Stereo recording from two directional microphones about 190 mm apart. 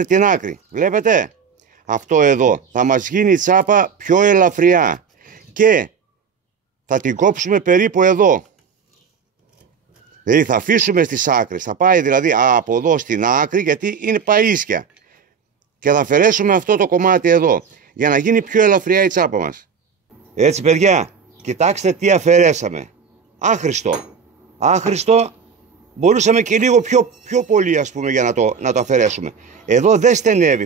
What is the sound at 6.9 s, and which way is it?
Speech, 40° right (ahead or behind).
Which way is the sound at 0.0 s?
40° right (ahead or behind).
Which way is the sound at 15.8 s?
45° right (ahead or behind).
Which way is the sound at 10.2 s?
45° right (ahead or behind).